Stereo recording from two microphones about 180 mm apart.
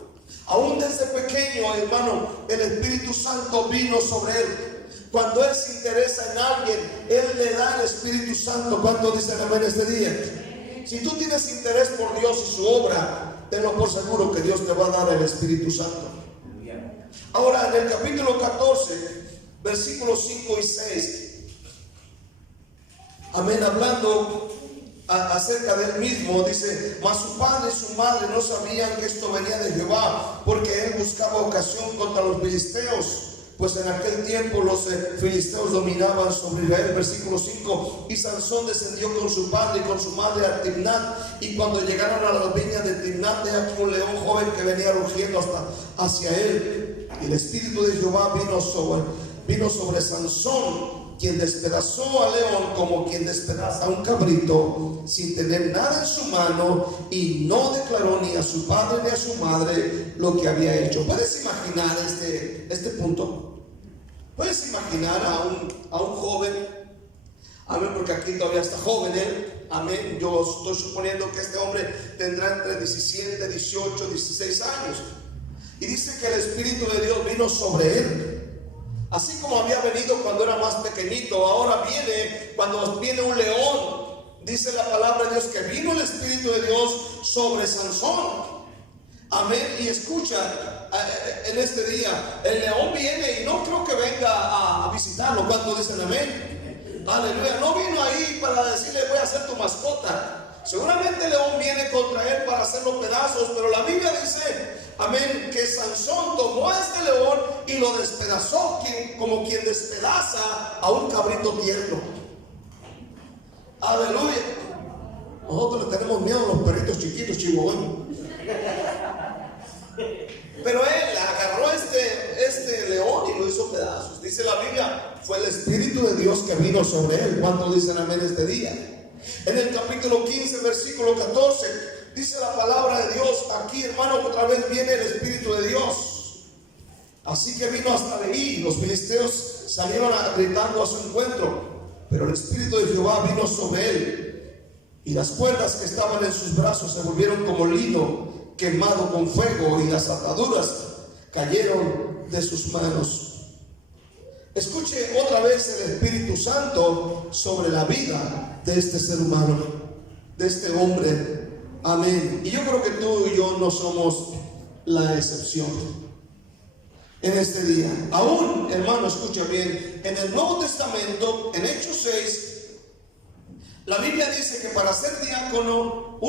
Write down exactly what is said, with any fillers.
Aún desde pequeño, hermano, el Espíritu Santo vino sobre él. Cuando él se interesa en alguien, él le da el Espíritu Santo. ¿Cuánto dicen amén este día? Si tú tienes interés por Dios y su obra, tenlo por seguro que Dios te va a dar el Espíritu Santo. Ahora, en el capítulo catorce, versículos cinco y seis, amén, hablando a, acerca del mismo, dice: mas su padre y su madre no sabían que esto venía de Jehová, porque él buscaba ocasión contra los filisteos, pues en aquel tiempo los eh, filisteos dominaban sobre Israel. Versículo cinco: y Sansón descendió con su padre y con su madre a Timnat, y cuando llegaron a la viña de Timnat, he aquí un león joven que venía rugiendo hasta hacia él, y el Espíritu de Jehová vino sobre, vino sobre Sansón, quien despedazó al león como quien despedaza a un cabrito, sin tener nada en su mano, y no declaró ni a su padre ni a su madre lo que había hecho. ¿Puedes imaginar este, este punto? ¿Puedes imaginar a un, a un joven? Amén, porque aquí todavía está joven él. Amén, yo estoy suponiendo que este hombre tendrá entre diecisiete, dieciocho, dieciséis años. Y dice que el Espíritu de Dios vino sobre él. Así como había venido cuando era más pequeñito, ahora viene cuando viene un león. Dice la palabra de Dios que vino el Espíritu de Dios sobre Sansón. Amén. Y escucha, en este día el león viene y no creo que venga a, a visitarlo. ¿Cuántos dicen amén? Aleluya. No vino ahí para decirle: voy a ser tu mascota. Seguramente el león viene contra él para hacerlo pedazos, pero la Biblia dice, amén, que Sansón tomó a este león y lo despedazó como quien despedaza a un cabrito tierno. Aleluya. Nosotros le tenemos miedo a los perritos chiquitos chihuahueños. Pero él agarró este, este león y lo hizo pedazos. Dice la Biblia, fue el Espíritu de Dios que vino sobre él. ¿Cuántos dicen amén este día? En el capítulo quince, versículo catorce, dice la palabra de Dios. Aquí, hermano, otra vez viene el Espíritu de Dios. Así que vino hasta Leí. Los filisteos salieron gritando a su encuentro, pero el Espíritu de Jehová vino sobre él, y las cuerdas que estaban en sus brazos se volvieron como lino quemado con fuego, y las ataduras cayeron de sus manos. Escuche otra vez el Espíritu Santo sobre la vida de este ser humano, de este hombre. Amén. Y yo creo que tú y yo no somos la excepción en este día. Aún, hermano, escucha bien, en el Nuevo Testamento, en Hechos seis, la Biblia dice que para ser diácono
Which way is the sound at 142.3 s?
30° right (ahead or behind).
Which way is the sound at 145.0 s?
30° right (ahead or behind).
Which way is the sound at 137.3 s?
30° right (ahead or behind).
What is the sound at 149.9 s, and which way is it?
A man's voice, 30° right (ahead or behind).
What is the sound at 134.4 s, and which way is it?
A man's voice, 30° right (ahead or behind).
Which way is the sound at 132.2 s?
30° right (ahead or behind).